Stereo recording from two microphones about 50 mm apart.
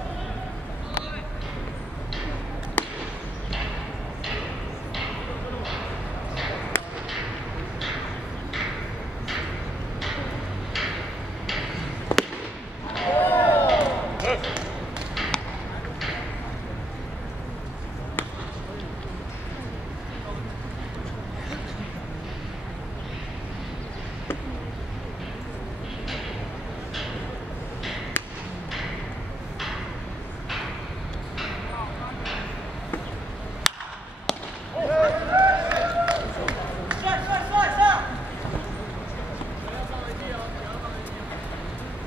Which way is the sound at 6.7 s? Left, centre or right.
Left.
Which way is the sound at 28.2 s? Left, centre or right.
Left.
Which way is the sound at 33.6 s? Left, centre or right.
Centre.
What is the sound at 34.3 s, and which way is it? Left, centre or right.
Fireworks, centre.